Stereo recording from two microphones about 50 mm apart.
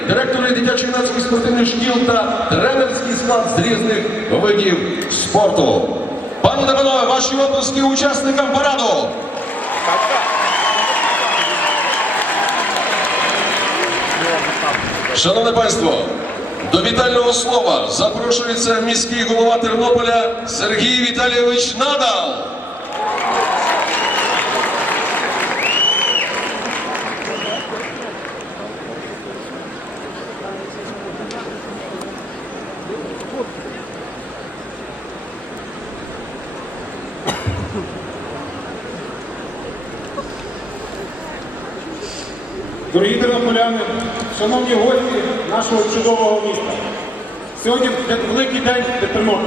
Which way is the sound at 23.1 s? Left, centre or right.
Left.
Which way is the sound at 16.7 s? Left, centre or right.
Centre.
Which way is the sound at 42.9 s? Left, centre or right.
Left.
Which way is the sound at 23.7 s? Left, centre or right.
Left.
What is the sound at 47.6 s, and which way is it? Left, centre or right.
A man's voice, left.